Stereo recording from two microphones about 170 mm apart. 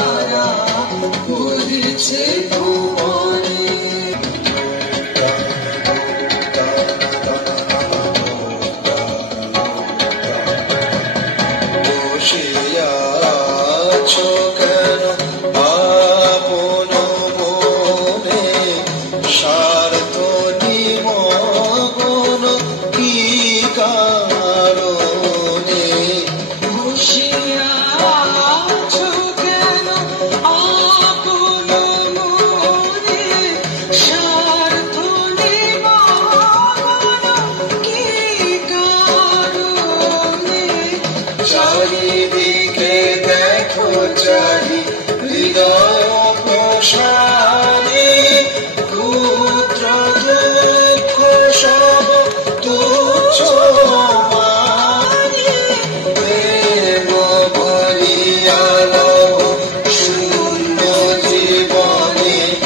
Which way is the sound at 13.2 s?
40° left (ahead or behind).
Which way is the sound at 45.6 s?
55° left (ahead or behind).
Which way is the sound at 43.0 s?
50° left (ahead or behind).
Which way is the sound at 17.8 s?
30° left (ahead or behind).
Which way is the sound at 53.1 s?
40° left (ahead or behind).